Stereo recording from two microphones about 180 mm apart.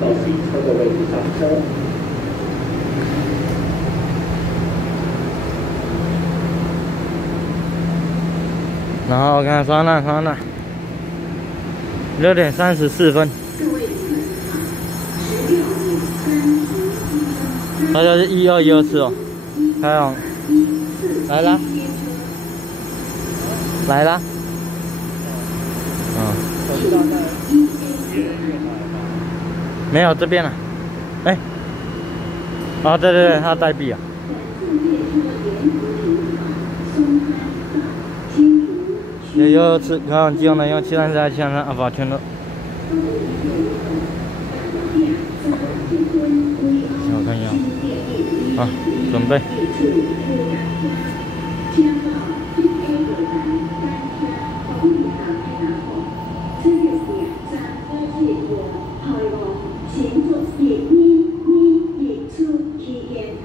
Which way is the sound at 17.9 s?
30° right (ahead or behind).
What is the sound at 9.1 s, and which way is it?
Speech, 15° left (ahead or behind).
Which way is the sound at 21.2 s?
30° right (ahead or behind).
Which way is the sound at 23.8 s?
20° right (ahead or behind).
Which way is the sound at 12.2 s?
5° right (ahead or behind).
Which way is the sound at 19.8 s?
15° right (ahead or behind).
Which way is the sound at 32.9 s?
5° left (ahead or behind).